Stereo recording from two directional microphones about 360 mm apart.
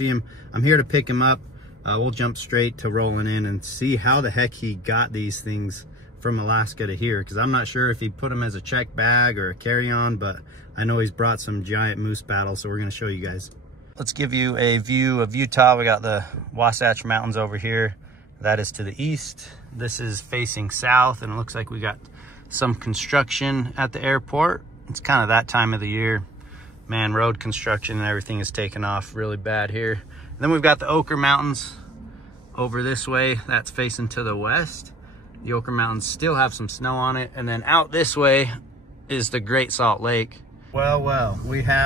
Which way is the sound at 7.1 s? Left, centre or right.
Right.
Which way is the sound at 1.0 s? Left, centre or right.
Right.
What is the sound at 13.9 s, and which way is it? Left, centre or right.
Speech, centre.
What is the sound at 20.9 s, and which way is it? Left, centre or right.
Speech, centre.